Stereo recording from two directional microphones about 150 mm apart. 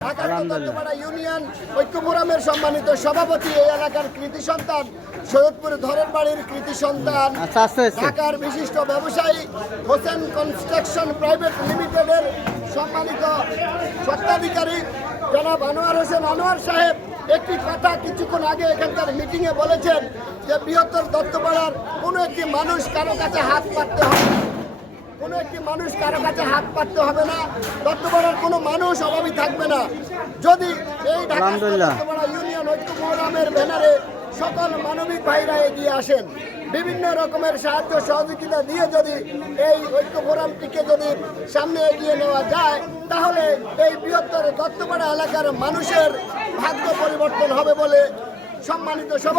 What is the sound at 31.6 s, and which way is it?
Speech, 20° right (ahead or behind).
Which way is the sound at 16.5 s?
10° left (ahead or behind).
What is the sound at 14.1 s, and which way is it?
Speech, centre (ahead or behind).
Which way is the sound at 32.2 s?
10° left (ahead or behind).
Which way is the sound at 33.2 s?
10° left (ahead or behind).